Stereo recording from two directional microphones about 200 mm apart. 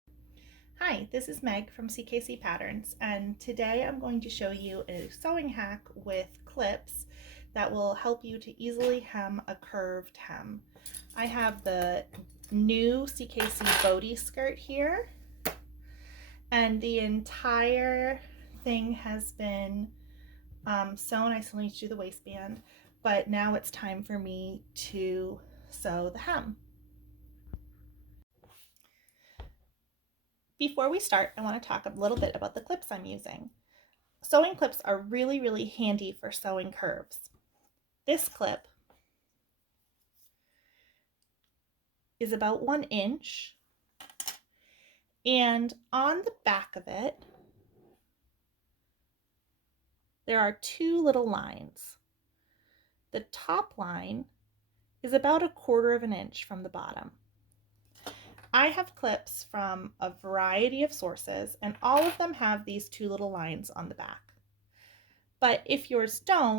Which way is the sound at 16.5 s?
55° right (ahead or behind).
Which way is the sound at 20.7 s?
55° right (ahead or behind).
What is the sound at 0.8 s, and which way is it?
Speech, 55° right (ahead or behind).